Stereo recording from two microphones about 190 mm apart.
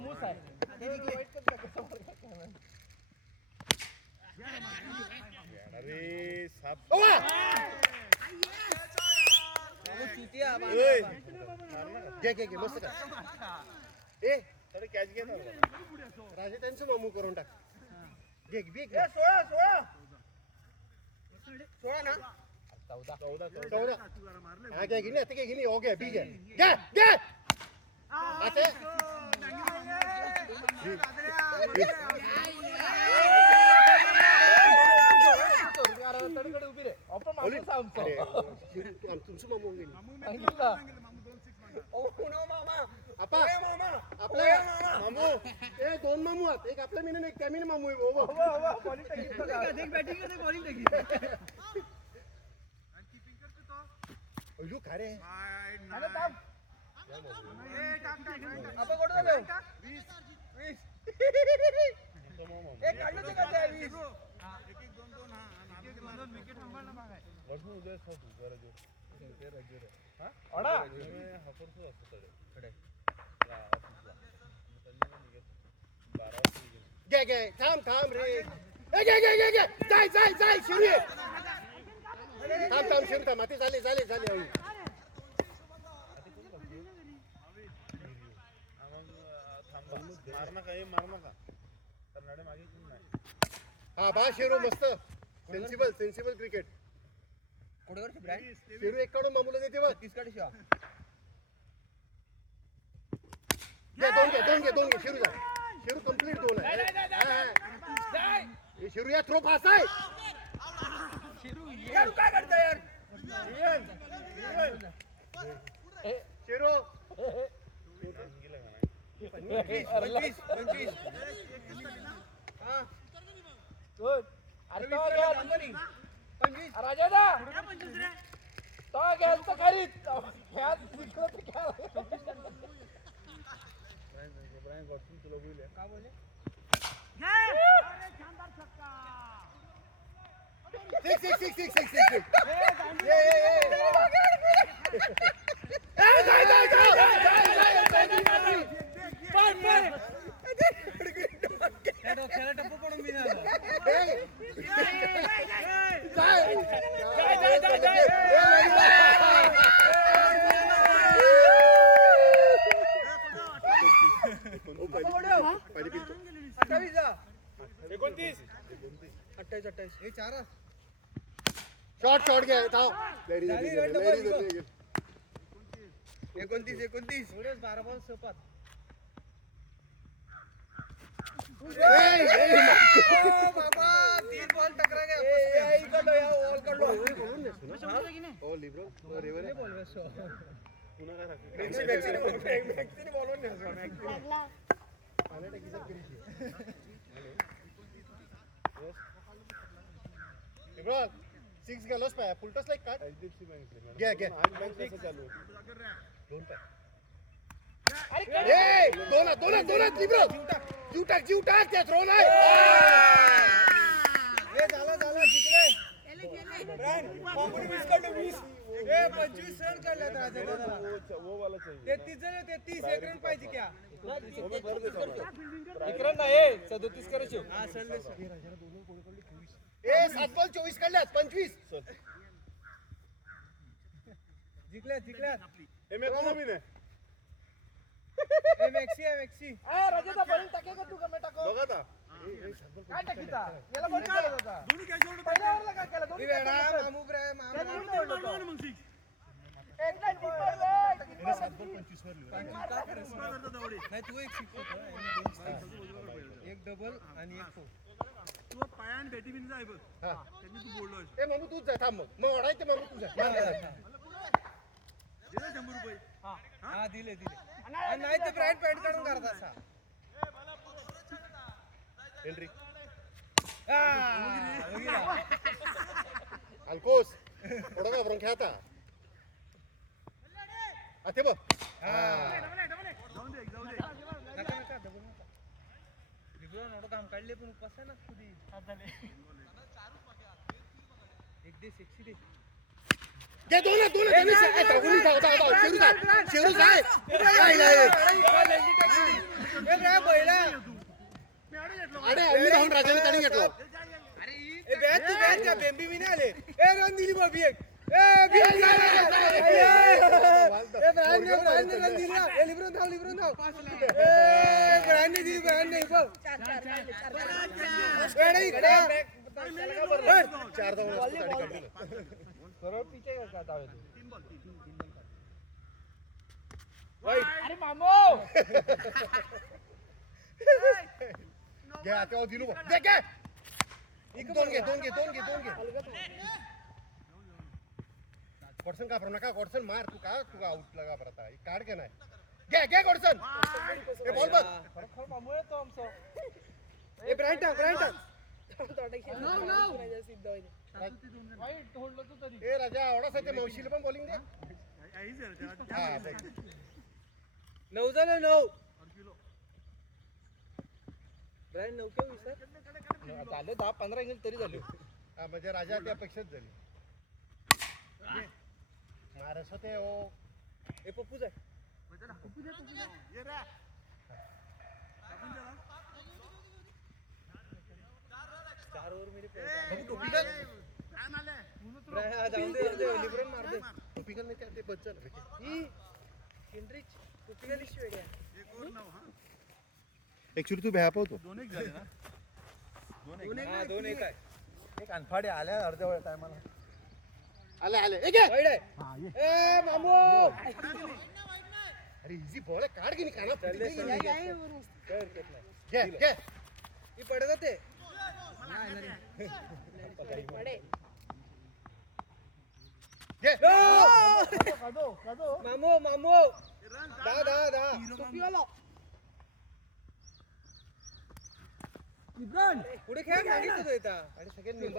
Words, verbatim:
Musar. Dari sab. Oh! Kamu cuti apa? Eh. Ge ge ge मस्त कर. ए, थोडं catch घे ना. राजे त्यांचं मामू करून टाक. घे घे. ए सोळा सोळा. सोळा ना. चौदा चौदा चौदा. हा घे घे ना, ते घे घे हो घे, बी घे. घे घे. आता तडकडे उभी रे. आपण माणूस आमचं. तुमचं मामू गेली. सांगितलं. ओ नो मामा. आपा मामा. आपला मामू. ए दोन मामू आहेत. एक आपला मीने एक त्यामीने मामू आहे. हो हो हो. बॉलिंग टाकी बघा. एक बॅटिंग करते, बॉलिंग टाकी. आणि कीपिंग करतो तो. ओलू खा रे. अरे थांब. ए टाक टाक. आपण कोण झालो? वीस वीस. एक काढलं ते का वीस. एक एक दोन दोन. हा आणि दोन दोन विकेट सांभाळला बघाय. वरती उद्या सोडू जरा जो. ते राजू रे. हा? अडा. हफरसो असतो तडे. कडे. या ऑफिसला. त्यांनी निघत बारा वाजता निघत. घे घे. थांब थांब रे. ए घे घे घे घे. जाय जाय जाय शिरी. थांब थांब शिरी थांब. माती झाली झाली झाली होई. मार नका हे मार नका. कर्नाडे मागे कोण नाही. हा बा शेरू मस्त. Sensible sensible cricket. कोडवर ब्रँड शेरू एक काढून मामूला देते बघ. तीस काढ शिवा. घे दोन घे दोन घे दोन घे. शेरू जा. शेरू कंप्लीट दोन आहे. हे शेरू या थ्रो पास आहे. शेरू शेरू काय करतोय यार? शेरू पंचवीस पंचवीस पंचवीस. हा गुड. अरे तो गया नंबरी पंचवीस. राजा दा पंचवीस रे. तो गया तो खरीद. खेळ जिंकलो तो खेळ. ब्रायन गॉटसन तुला बोलले का बोले? घे. अरे शानदार छक्का. Six six six six six six. ए ए ए ए जाय जाय जाय. पाय पाय. एडो खेळ टप्पू पडून मी झालो. जाय जाय जाय जाय. ओ पाणी पितो. अठ्ठावीस जा. एकोणतीस अठ्ठावीस अठ्ठावीस. हे चार शॉट शॉट घ्या. थांब. Lady lady. एकोणतीस एकोणतीस. बारा बॉल सपात. बाबा तीन बॉल टकरा गया. ए इकडे या बॉल काढलो. ओ लिब्रो रिवर आहे बॉल वसो. पुन्हा काय राख. मॅक्सी मॅक्सी मॅक्सी बॉल वर नाही असला. मॅक्सी लागला. आले टाकी सब करीशी. हॅलो लिब्रो सिक्स गेलोस पाय. फुलटस लाईक काट. एचडीएफसी बँक घे घे. आज बँक कसं चालू? दोन पाय. ए दोन दोन दोन लिब्रो. जीव टाक जीव टाक. त्या थ्रो नाही. ए झाला झाला जिंकले. ब्रँड कॉम्बो मिस करतो वीस. ए पंचवीस रन काढले राजा दादा. वो वाला चाहिए. तेहतीस जण तेहतीस. एक रन पाहिजे क्या? एक रन नाही. सदतीस करायचे. हा सल्ले. ए सात बॉल चोवीस काढल्यात. पंचवीस. जिंकल्या जिंकल्या हे मेको नवीन आहे ए मॅक्सी आहे मॅक्सी आ राजाचा बॉलिंग टाके का तू कमे टाको दोघाता काय टाकीता याला बॉलिंग काय होता दोन्ही कॅच सोडून पहिल्या ओव्हरला काय केलं दोन्ही मामू ब्राम मामू मग सिक्स एक लाईन कीपर रे कीपर सात बॉल पंचवीस वर लिहिलं का करे करता दवडी नाही तू एक सिक्स होता आणि दोन एक डबल आणि एक फोर तू पायान बॅटी बिन जाय बघ हां त्यांनी तू बोललो ए मामू तूच जा थांब मग मग ओढायचे मामू तू जा दिले शंभर रुपये हां हां दिले दिले नाही तर ब्राइट पॅड काढून करता असा ए मला एंट्री आ अल्कोस थोडा घाबरून खेळता आते बघ हां जाऊ दे जाऊ दे नका नका डबल नका दिवस नोट काम काढले पण उपास आहे ना खुदी झाले एक दे सेक्सी दे दे दोन दोन दोन शेवरी जाऊ जाऊ जाऊ शेवरी जा शेवरी जाय नाही नाही ए ब्रा पहिला अरे आम्ही राहून राजाने तडी घेतला अरे ए बॅट तू बॅट का बेंबी मी नाही आले ए रन दिली बाबी एक ए बी ए ब्रांड ने ब्रांड ने रन दिला ए लिब्रो धाव लिब्रो धाव ए ब्रांड ने दिली ब्रांड ने बघ चार चार ए इकडे चार धाव तडी काढली सरळ पीछे का दावे तू तीन बॉल तीन तीन बॉल वाई अरे मामो घे आता दिलू दे घे एक दोन घे दोन घे दोन घे दोन घे कोडसन का नका कोडसन मार तू का तू आउट लगा परता काढ के नाही घे घे कोडसन ए बॉल बघ खरं खरं मामो आहे तो आमचा a bright bright no no सिद्ध होईल वाईट होल्ड तू तरी ए राजा आवडा ते मावशीला पण बॉलिंग दे आई जरा त्याला नऊ झाले नऊ ब्राइट नऊ के विसर झाले दहा पंधरा इंच तरी झाले हा म्हणजे राजा त्यापेक्षाच झाली मारस होते ओ ए पप्पू जा बचा ना पप्पू जा पप्पू जा ये रे आपण चला चार ओव्हर मेरे पे टोपी का काय मारले पूर्ण जाऊन दे लिब्रन मार दे टोपी का नाही ते बच्चन ही केंड्रिच टोपी का लिस्ट वेगळा एक ओव्हर नऊ हां ऍक्च्युअली तू भ्या पावतो दोन एक झाले ना दोन एक हां दोन एक आहे एक अनफाडे आल्या अर्ध्या वेळ टायमाला आले आले एक वाईड आहे हां ए मामू अरे इजी बॉल आहे काढ की नाही काना चले चले कर केत नाही घे घे ही पडे जाते नाही नाही पडे घे काढो काढो मामू मामू दा दा दा टोपी वाला इब्रान पुढे खेळ सांगितलं तो येता आणि सेकंड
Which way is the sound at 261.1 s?
55° right (ahead or behind).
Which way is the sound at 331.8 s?
50° right (ahead or behind).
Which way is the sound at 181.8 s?
55° right (ahead or behind).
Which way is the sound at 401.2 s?
25° right (ahead or behind).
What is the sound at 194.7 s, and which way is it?
Chop, 55° right (ahead or behind).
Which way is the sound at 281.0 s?
55° right (ahead or behind).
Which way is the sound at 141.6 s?
55° right (ahead or behind).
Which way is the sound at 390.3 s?
50° left (ahead or behind).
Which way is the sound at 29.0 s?
45° right (ahead or behind).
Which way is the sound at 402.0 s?
55° right (ahead or behind).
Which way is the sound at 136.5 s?
10° right (ahead or behind).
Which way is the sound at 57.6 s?
15° right (ahead or behind).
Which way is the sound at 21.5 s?
50° right (ahead or behind).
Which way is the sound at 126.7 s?
30° left (ahead or behind).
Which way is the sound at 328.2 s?
55° right (ahead or behind).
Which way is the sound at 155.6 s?
55° right (ahead or behind).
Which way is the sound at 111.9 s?
55° right (ahead or behind).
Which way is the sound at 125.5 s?
55° right (ahead or behind).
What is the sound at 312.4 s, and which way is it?
Speech, 50° right (ahead or behind).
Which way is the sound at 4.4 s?
20° right (ahead or behind).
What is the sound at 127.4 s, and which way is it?
Speech, 10° right (ahead or behind).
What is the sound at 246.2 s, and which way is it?
A man's voice, 50° right (ahead or behind).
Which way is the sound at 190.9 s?
55° right (ahead or behind).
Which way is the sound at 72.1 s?
50° right (ahead or behind).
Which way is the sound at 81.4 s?
20° left (ahead or behind).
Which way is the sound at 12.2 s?
55° right (ahead or behind).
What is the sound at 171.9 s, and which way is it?
Speech, 55° right (ahead or behind).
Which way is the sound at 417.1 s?
50° right (ahead or behind).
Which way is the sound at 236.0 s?
55° right (ahead or behind).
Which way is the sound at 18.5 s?
50° right (ahead or behind).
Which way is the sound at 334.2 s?
50° right (ahead or behind).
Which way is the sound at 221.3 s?
45° right (ahead or behind).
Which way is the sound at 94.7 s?
55° right (ahead or behind).